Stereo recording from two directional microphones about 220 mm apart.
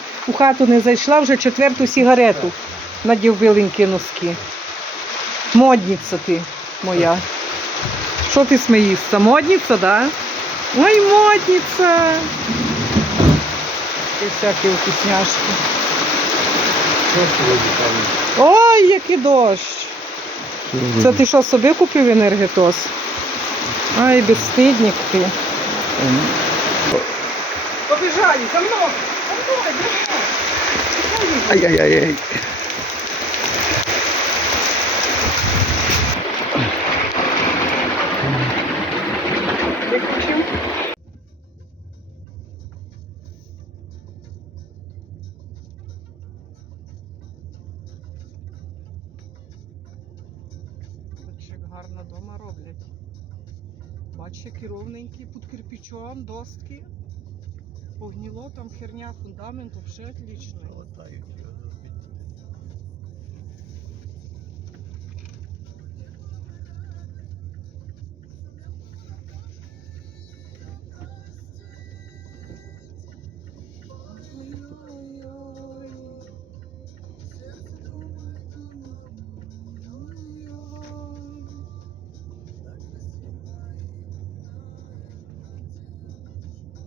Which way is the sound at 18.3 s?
15° right (ahead or behind).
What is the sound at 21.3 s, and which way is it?
Speech, 10° right (ahead or behind).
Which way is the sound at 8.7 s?
5° right (ahead or behind).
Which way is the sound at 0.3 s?
15° right (ahead or behind).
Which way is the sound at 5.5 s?
5° right (ahead or behind).